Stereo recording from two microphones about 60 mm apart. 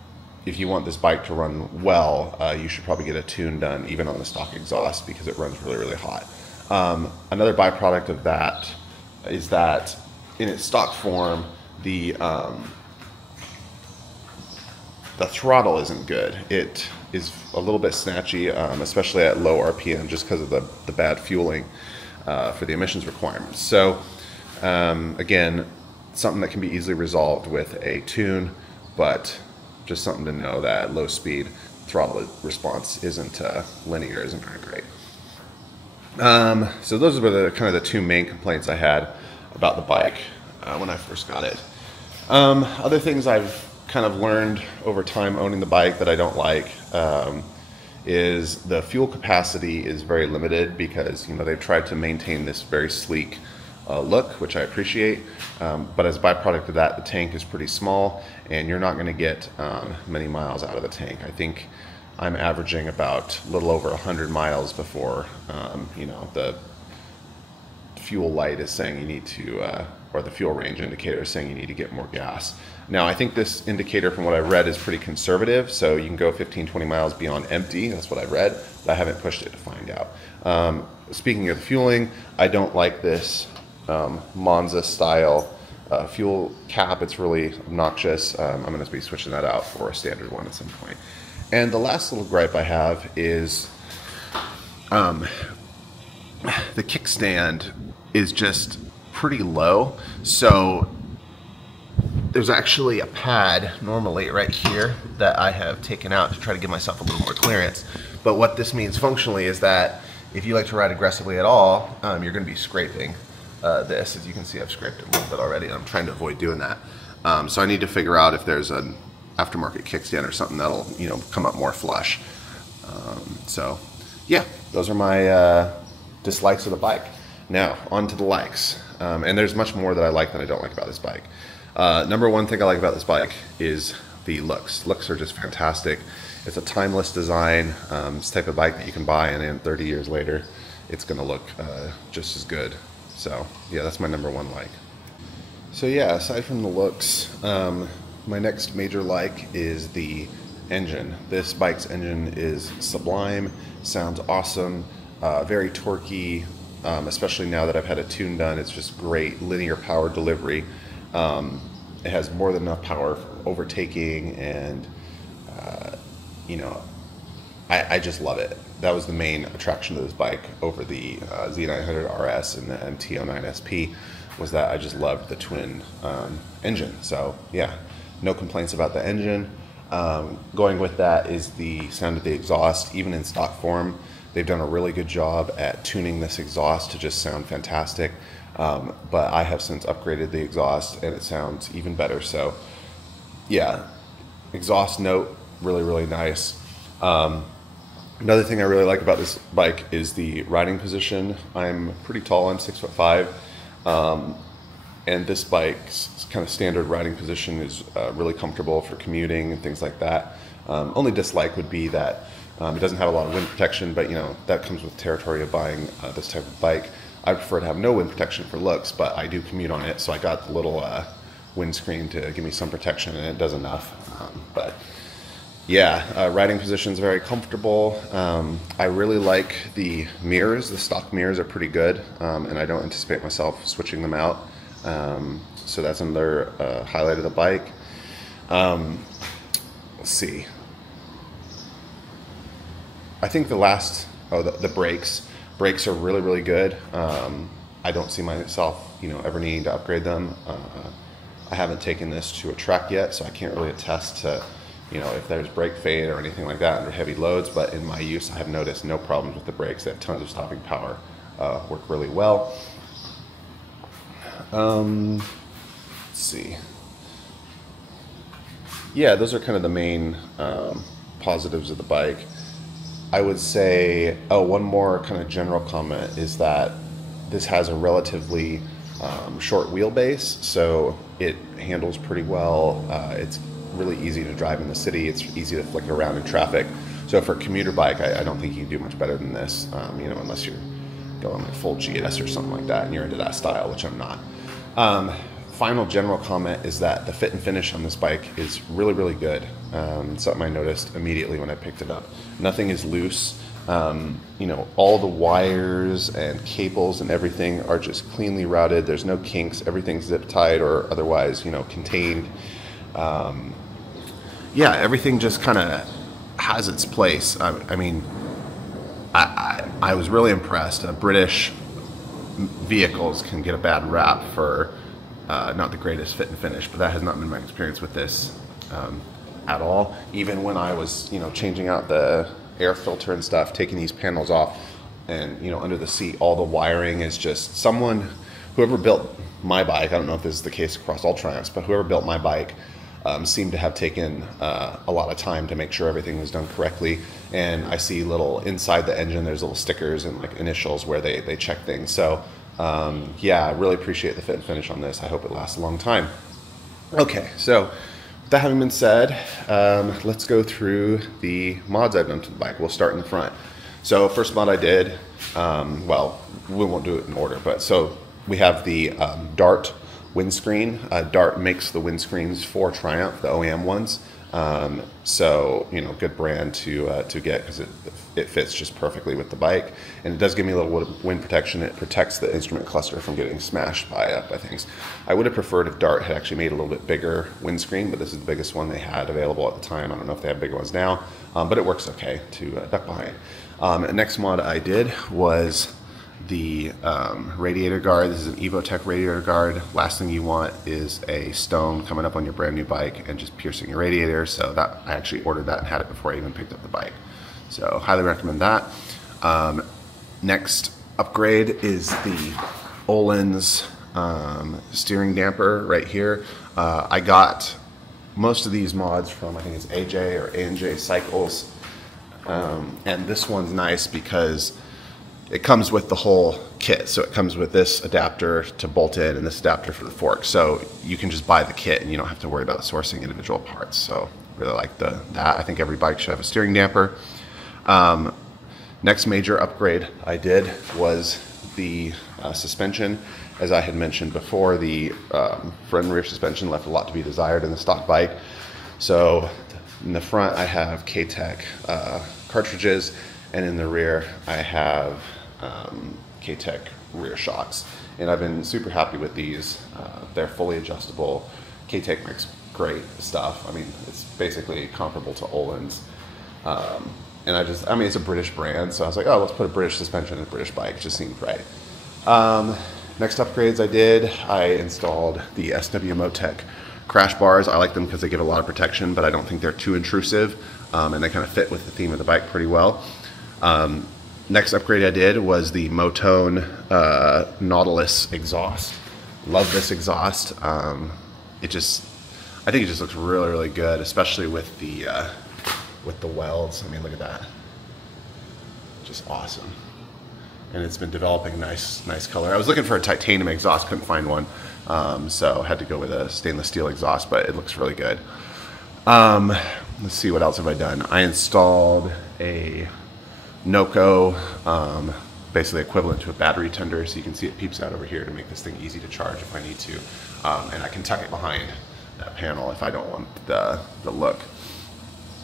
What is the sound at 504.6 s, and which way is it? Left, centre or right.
Speech, centre.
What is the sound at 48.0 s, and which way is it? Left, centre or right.
Speech, centre.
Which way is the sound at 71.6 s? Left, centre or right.
Centre.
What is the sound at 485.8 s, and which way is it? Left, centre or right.
Speech, centre.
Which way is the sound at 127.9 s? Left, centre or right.
Centre.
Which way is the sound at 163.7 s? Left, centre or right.
Centre.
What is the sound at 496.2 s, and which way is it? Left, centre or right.
Speech, centre.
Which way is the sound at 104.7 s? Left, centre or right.
Centre.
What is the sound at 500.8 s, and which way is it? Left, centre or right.
Speech, left.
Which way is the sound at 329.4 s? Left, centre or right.
Right.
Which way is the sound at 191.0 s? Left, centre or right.
Centre.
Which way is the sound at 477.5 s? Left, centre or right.
Centre.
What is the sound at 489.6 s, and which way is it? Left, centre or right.
Speech, centre.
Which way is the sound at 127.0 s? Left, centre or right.
Centre.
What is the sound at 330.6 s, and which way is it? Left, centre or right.
Speech, centre.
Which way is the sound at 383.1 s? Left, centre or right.
Centre.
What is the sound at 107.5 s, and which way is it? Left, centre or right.
Speech, centre.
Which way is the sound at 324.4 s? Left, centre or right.
Right.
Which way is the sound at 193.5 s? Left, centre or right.
Centre.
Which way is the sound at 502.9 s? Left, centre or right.
Right.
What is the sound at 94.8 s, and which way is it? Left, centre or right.
A man's voice, centre.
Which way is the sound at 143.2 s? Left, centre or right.
Centre.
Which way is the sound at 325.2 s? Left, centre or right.
Centre.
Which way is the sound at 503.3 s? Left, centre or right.
Right.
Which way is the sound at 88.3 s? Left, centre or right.
Centre.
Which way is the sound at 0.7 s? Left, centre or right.
Centre.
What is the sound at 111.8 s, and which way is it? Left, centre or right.
Speech, right.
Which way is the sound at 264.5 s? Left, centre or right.
Right.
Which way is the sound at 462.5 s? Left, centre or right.
Right.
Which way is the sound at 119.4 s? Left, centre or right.
Centre.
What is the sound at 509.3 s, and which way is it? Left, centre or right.
Speech, centre.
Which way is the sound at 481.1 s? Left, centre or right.
Left.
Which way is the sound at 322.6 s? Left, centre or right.
Centre.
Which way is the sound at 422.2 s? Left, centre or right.
Centre.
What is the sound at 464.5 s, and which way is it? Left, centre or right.
Speech, right.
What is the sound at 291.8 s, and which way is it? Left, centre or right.
Speech, centre.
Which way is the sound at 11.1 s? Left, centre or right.
Centre.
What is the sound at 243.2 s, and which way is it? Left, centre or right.
A man's voice, centre.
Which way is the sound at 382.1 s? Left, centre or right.
Right.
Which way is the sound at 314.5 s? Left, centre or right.
Centre.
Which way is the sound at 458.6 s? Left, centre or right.
Centre.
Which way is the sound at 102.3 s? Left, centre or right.
Centre.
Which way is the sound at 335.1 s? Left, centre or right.
Centre.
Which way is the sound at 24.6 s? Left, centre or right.
Centre.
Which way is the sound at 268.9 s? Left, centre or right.
Right.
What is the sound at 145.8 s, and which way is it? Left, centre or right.
Speech, centre.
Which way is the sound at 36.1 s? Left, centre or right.
Centre.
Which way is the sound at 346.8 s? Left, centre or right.
Centre.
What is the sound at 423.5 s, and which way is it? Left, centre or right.
Speech, centre.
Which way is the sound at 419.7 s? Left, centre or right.
Centre.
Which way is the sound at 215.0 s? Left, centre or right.
Centre.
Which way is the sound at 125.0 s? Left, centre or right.
Centre.